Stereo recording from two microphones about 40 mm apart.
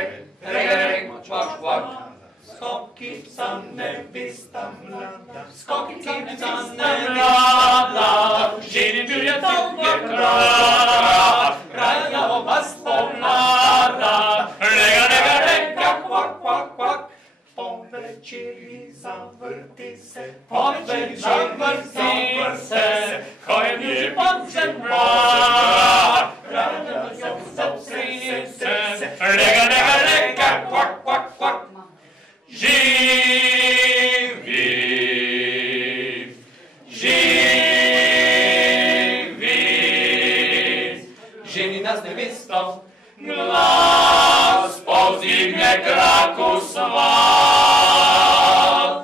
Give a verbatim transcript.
Reggae, walk, walk. Skokki sanne vistamla, skokki sanne bla, žini bylje tolke krara, kraja obas pomara, rega, rega, rega, kvak, kvak, kvak. Po večeri zavrti se, po večeri zavrti se, koje mi podzem mra, kraja zavrti se, rega, rega, rega, kvak, kvak, kvak. Živi, živi, ženi nas nevisto, glas poziv ne kraku sva.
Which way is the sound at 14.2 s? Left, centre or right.
Centre.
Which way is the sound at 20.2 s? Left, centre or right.
Centre.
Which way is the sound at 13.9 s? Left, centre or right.
Centre.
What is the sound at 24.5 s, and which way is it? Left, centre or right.
A capella, centre.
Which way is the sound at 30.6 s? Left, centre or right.
Centre.